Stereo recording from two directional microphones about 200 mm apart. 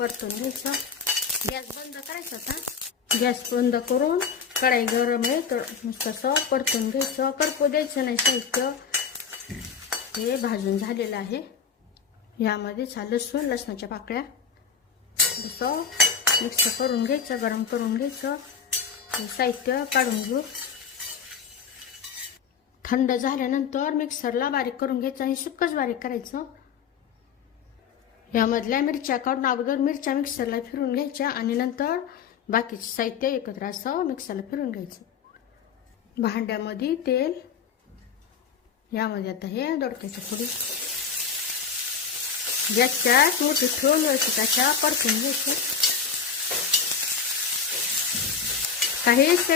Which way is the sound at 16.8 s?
50° left (ahead or behind).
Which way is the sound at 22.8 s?
40° left (ahead or behind).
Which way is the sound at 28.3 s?
45° left (ahead or behind).